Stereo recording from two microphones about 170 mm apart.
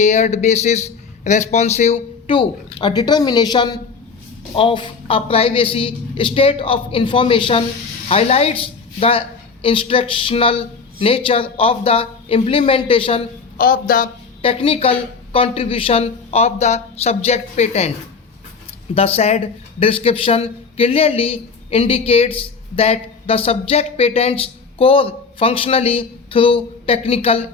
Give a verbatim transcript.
paired basis, responsive to a determination of a privacy state of information, highlights the instructional nature of the implementation of the technical contribution of the subject patent. The said description clearly indicates that the subject patent's core functionally through technical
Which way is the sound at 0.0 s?
40° left (ahead or behind).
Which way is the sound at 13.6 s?
55° left (ahead or behind).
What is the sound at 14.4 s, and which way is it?
Speech, 35° left (ahead or behind).